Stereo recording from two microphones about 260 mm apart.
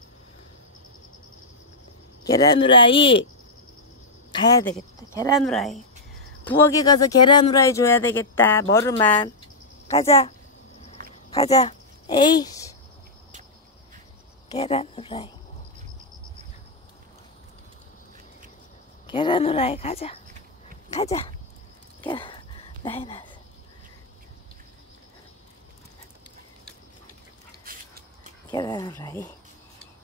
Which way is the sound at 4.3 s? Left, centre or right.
Centre.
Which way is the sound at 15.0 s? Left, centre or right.
Centre.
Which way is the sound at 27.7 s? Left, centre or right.
Right.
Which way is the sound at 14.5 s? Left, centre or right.
Left.